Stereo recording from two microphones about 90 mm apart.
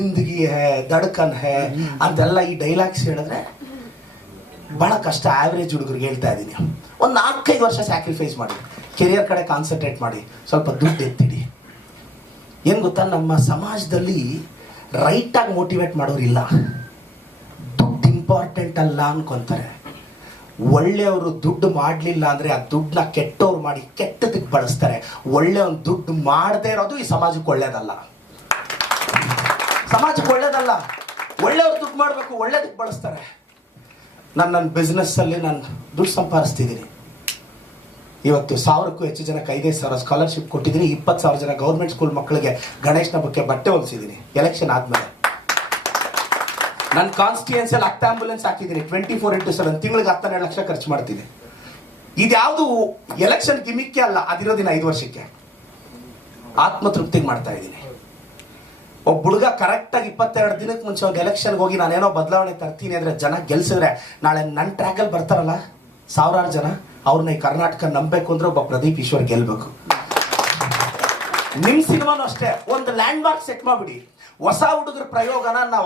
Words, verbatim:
ಜಿಂದಗಿ ಹೇ ದಡ್ಕನ್ ಹೇ ಅಂತೆಲ್ಲ ಈ ಡೈಲಾಗ್ಸ್ ಹೇಳಿದ್ರೆ ಬಹಳ ಕಷ್ಟ. ಆವ್ರೇಜ್ ಹುಡುಗರಿಗೆ ಹೇಳ್ತಾ ಇದ್ದೀನಿ, ಒಂದು ನಾಲ್ಕೈದು ವರ್ಷ ಸ್ಯಾಕ್ರಿಫೈಸ್ ಮಾಡಿ, ಕೆರಿಯರ್ ಕಡೆ ಕಾನ್ಸಂಟ್ರೇಟ್ ಮಾಡಿ, ಸ್ವಲ್ಪ ದುಡ್ಡು ಎತ್ತಿಡಿ. ಏನು ಗೊತ್ತಾ, ನಮ್ಮ ಸಮಾಜದಲ್ಲಿ ರೈಟಾಗಿ ಮೋಟಿವೇಟ್ ಮಾಡೋರಿಲ್ಲ. ದುಡ್ಡು ಇಂಪಾರ್ಟೆಂಟ್ ಅಲ್ಲ ಅನ್ಕೊಂತಾರೆ. ಒಳ್ಳೆಯವರು ದುಡ್ಡು ಮಾಡಲಿಲ್ಲ ಅಂದರೆ ಆ ದುಡ್ಡನ್ನ ಕೆಟ್ಟವ್ರು ಮಾಡಿ ಕೆಟ್ಟದಕ್ಕೆ ಬಳಸ್ತಾರೆ. ಒಳ್ಳೆಯವನು ದುಡ್ಡು ಮಾಡದೇ ಇರೋದು ಈ ಸಮಾಜಕ್ಕೆ ಒಳ್ಳೇದಲ್ಲ, ಸಮಾಜಕ್ಕೆ ಒಳ್ಳೇದಲ್ಲ. ಒಳ್ಳೆಯವ್ರು ದುಡ್ಡು ಮಾಡಬೇಕು, ಒಳ್ಳೇದಕ್ಕೆ ಬಳಸ್ತಾರೆ. ನಾನು ನನ್ನ ಬಿಸ್ನೆಸ್ಸಲ್ಲಿ ನಾನು ದುಡ್ಡು ಸಂಪಾದಿಸ್ತಿದ್ದೀನಿ. ಇವತ್ತು ಸಾವಿರಕ್ಕೂ ಹೆಚ್ಚು ಜನಕ್ಕೆ ಐದೈದು ಸಾವಿರ ಸ್ಕಾಲರ್ಶಿಪ್ ಕೊಟ್ಟಿದ್ದೀನಿ. ಇಪ್ಪತ್ತು ಸಾವಿರ ಜನ ಗೌರ್ಮೆಂಟ್ ಸ್ಕೂಲ್ ಮಕ್ಕಳಿಗೆ ಗಣೇಶನ ಬಗ್ಗೆ ಬಟ್ಟೆ ಹೊಲಿಸಿದ್ದೀನಿ ಎಲೆಕ್ಷನ್ ಆದಮೇಲೆ. ನನ್ನ ಕಾನ್ಸ್ಟಿಟ್ಯೂನ್ಸಿಯಲ್ಲಿ ಹತ್ತು ಆಂಬುಲೆನ್ಸ್ ಹಾಕಿದ್ದೀನಿ, ಟ್ವೆಂಟಿ ಫೋರ್ ಇಂಟು ಸೆವೆನ್ ತಿಂಗಳಿಗೆ ಹತ್ತೆರಡು ಲಕ್ಷ ಖರ್ಚು ಮಾಡ್ತೀನಿ. ಇದ್ಯಾವುದು ಎಲೆಕ್ಷನ್ ಗಿಮಿಕ್ಕೆ ಅಲ್ಲ, ಅದಿರೋದಿನ ಐದು ವರ್ಷಕ್ಕೆ ಆತ್ಮತೃಪ್ತಿಗೆ ಮಾಡ್ತಾ ಇದ್ದೀನಿ. ಒಬ್ಬ ಹುಡುಗ ಕರೆಕ್ಟಾಗಿ ಇಪ್ಪತ್ತೆರಡು ದಿನಕ್ಕೆ ಮುಂಚೆ ಒಂದು ಎಲೆಕ್ಷನ್ಗೆ ಹೋಗಿ ನಾನೇನೋ ಬದಲಾವಣೆ ತರ್ತೀನಿ ಅಂದರೆ ಜನ ಗೆಲ್ಸಿದ್ರೆ ನಾಳೆ ನನ್ನ ಟ್ರ್ಯಾಕಲ್ಲಿ ಬರ್ತಾರಲ್ಲ ಸಾವಿರಾರು ಜನ, ಅವ್ರನ್ನ ಈ ಕರ್ನಾಟಕ ನಂಬಬೇಕು ಅಂದ್ರೆ ಒಬ್ಬ ಪ್ರದೀಪ್ ಈಶ್ವರ್ ಗೆಲ್ಬೇಕು. ನಿಮ್ ಸಿನಿಮಾನು ಅಷ್ಟೇ, ಒಂದು ಲ್ಯಾಂಡ್ ಮಾರ್ಕ್ ಸೆಟ್ ಮಾಡ್ಬಿಡಿ. ಹೊಸ ಹುಡುಗರ ಪ್ರಯೋಗನ ನಾವು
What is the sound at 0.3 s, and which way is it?
Speech, 50° left (ahead or behind).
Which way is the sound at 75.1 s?
50° left (ahead or behind).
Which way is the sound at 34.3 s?
50° left (ahead or behind).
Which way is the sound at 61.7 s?
50° left (ahead or behind).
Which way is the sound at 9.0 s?
50° left (ahead or behind).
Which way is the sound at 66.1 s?
50° left (ahead or behind).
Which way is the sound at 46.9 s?
50° left (ahead or behind).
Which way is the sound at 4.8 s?
50° left (ahead or behind).